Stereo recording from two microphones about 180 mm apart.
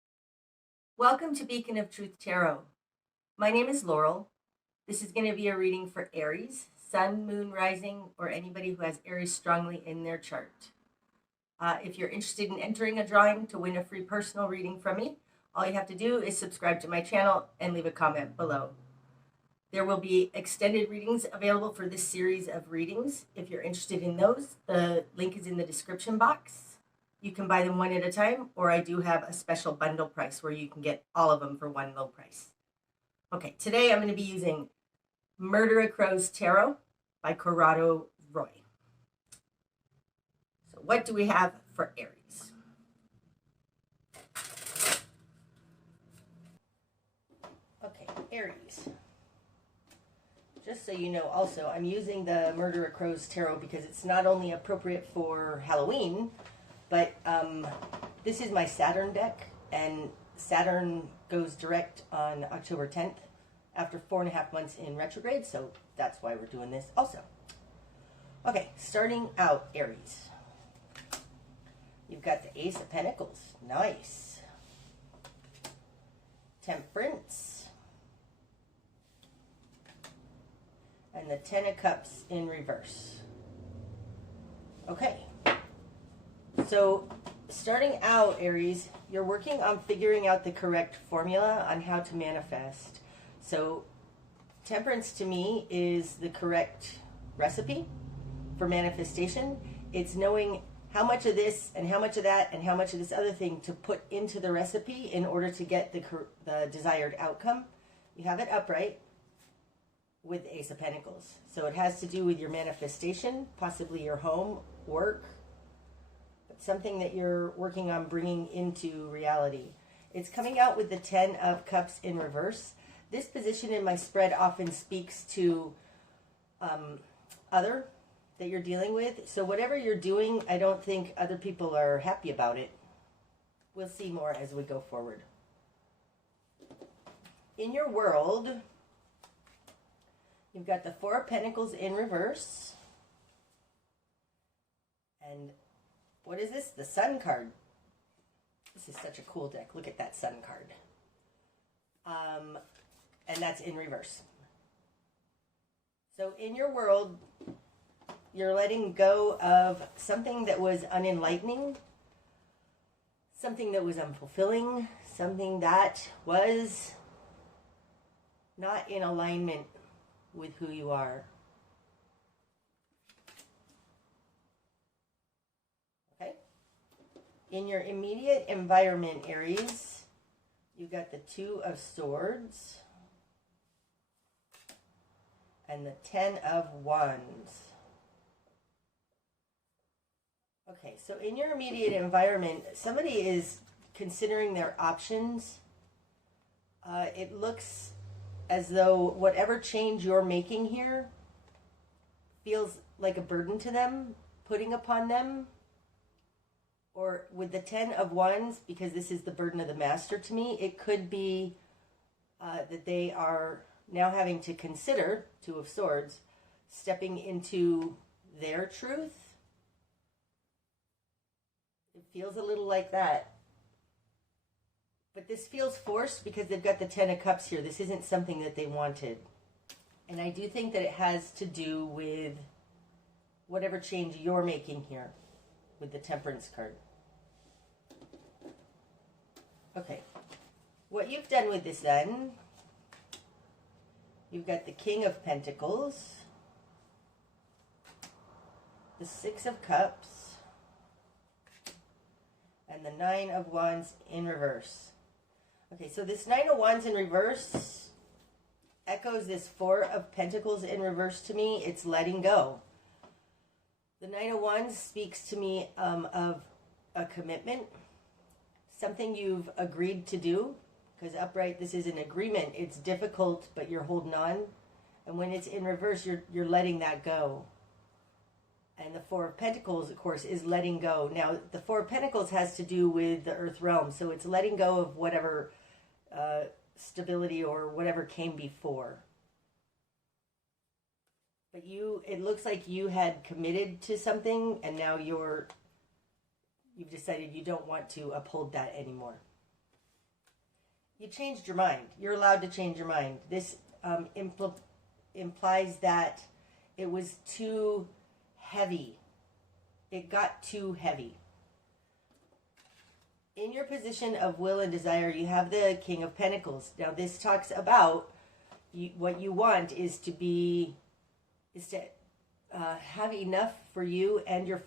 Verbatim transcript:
Welcome to Beacon of Truth Tarot. My name is Laurel. This is going to be a reading for Aries, Sun, Moon, Rising, or anybody who has Aries strongly in their chart. Uh, if you're interested in entering a drawing to win a free personal reading from me, all you have to do is subscribe to my channel and leave a comment below. There will be extended readings available for this series of readings. If you're interested in those, the link is in the description box. You can buy them one at a time, or I do have a special bundle price where you can get all of them for one low price. Okay, today I'm going to be using Murder of Crows Tarot by Corrado Roy. So what do we have for Aries? Okay, Aries. Just so you know, also, I'm using the Murder of Crows Tarot because it's not only appropriate for Halloween, but um, this is my Saturn deck, and Saturn goes direct on October tenth after four and a half months in retrograde, so that's why we're doing this also. Okay, starting out, Aries. You've got the Ace of Pentacles. Nice. Temperance. And the Ten of Cups in reverse. Okay. So, starting out, Aries, you're working on figuring out the correct formula on how to manifest. So, temperance to me is the correct recipe for manifestation. It's knowing how much of this and how much of that and how much of this other thing to put into the recipe in order to get the, the desired outcome. You have it upright with the Ace of Pentacles. So it has to do with your manifestation, possibly your home, work, but something that you're working on bringing into reality. It's coming out with the Ten of Cups in reverse. This position in my spread often speaks to um, other that you're dealing with. So whatever you're doing, I don't think other people are happy about it. We'll see more as we go forward. In your world, you've got the Four of Pentacles in reverse. And what is this? The Sun card. This is such a cool deck. Look at that Sun card. Um, and that's in reverse. So in your world, you're letting go of something that was unenlightening, something that was unfulfilling, something that was not in alignment with who you are. Okay? In your immediate environment, Aries, you got the Two of Swords and the Ten of Wands. Okay, so in your immediate environment, somebody is considering their options. Uh, it looks as though whatever change you're making here feels like a burden to them, putting upon them. Or with the Ten of Wands, because this is the burden of the Master to me, it could be uh, that they are now having to consider, Two of Swords, stepping into their truth. It feels a little like that. But this feels forced because they've got the Ten of Cups here. This isn't something that they wanted. And I do think that it has to do with whatever change you're making here with the Temperance card. Okay. What you've done with this then, you've got the King of Pentacles, the Six of Cups, and the Nine of Wands in reverse. Okay, so this Nine of Wands in reverse echoes this Four of Pentacles in reverse to me. It's letting go. The Nine of Wands speaks to me um, of a commitment, something you've agreed to do, because upright, this is an agreement. It's difficult, but you're holding on. And when it's in reverse, you're, you're letting that go. And the Four of Pentacles, of course, is letting go. Now, the Four of Pentacles has to do with the Earth realm, so it's letting go of whatever uh, stability or whatever came before. But you, it looks like you had committed to something, and now you're, you've decided you don't want to uphold that anymore. You changed your mind. You're allowed to change your mind. This um, impl implies that it was too heavy. It got too heavy. In your position of will and desire, you have the King of Pentacles. Now, this talks about you, what you want is to be, is to uh, have enough for you and your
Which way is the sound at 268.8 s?
45° left (ahead or behind).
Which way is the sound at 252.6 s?
40° left (ahead or behind).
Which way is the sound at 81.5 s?
40° left (ahead or behind).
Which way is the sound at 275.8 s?
45° left (ahead or behind).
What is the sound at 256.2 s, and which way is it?
Speech, 45° left (ahead or behind).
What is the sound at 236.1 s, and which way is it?
Speech, 40° left (ahead or behind).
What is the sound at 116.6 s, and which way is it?
A woman's voice, 35° left (ahead or behind).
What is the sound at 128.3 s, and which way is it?
Speech, 45° left (ahead or behind).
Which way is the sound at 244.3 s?
40° left (ahead or behind).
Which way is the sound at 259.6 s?
40° left (ahead or behind).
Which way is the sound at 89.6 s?
45° left (ahead or behind).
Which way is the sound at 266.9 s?
45° left (ahead or behind).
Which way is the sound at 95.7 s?
40° left (ahead or behind).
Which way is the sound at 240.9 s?
40° left (ahead or behind).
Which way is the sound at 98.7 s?
40° left (ahead or behind).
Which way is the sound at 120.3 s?
45° left (ahead or behind).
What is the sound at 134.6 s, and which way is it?
Speech, 45° left (ahead or behind).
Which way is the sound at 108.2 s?
40° left (ahead or behind).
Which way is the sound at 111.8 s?
40° left (ahead or behind).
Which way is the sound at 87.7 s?
35° left (ahead or behind).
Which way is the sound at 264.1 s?
45° left (ahead or behind).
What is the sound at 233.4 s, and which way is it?
Speech, 45° left (ahead or behind).